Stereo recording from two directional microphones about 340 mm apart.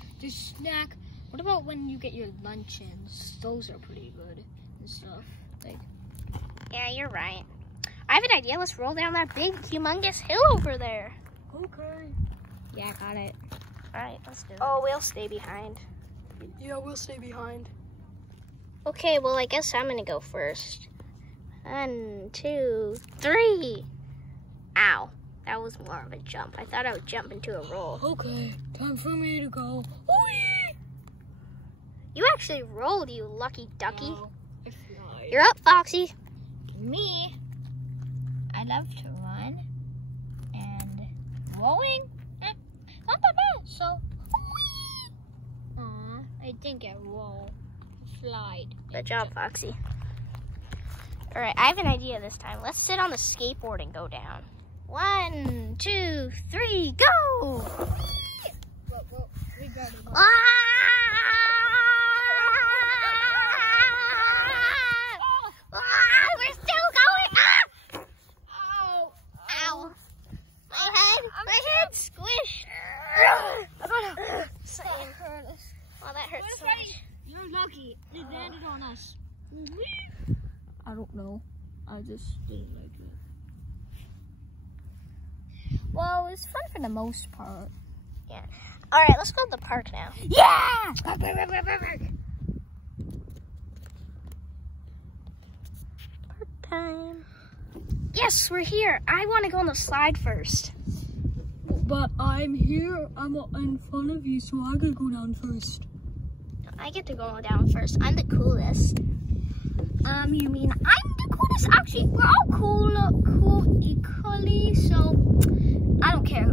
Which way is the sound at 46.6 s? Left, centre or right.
Centre.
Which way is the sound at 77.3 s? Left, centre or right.
Right.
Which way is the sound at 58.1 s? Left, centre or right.
Right.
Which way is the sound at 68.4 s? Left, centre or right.
Centre.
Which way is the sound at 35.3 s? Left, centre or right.
Centre.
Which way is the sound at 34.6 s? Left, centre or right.
Centre.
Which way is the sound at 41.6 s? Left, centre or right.
Centre.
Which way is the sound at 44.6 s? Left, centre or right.
Centre.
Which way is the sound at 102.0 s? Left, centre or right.
Centre.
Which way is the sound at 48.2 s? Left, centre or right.
Centre.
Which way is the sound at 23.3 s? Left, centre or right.
Centre.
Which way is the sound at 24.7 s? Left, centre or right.
Centre.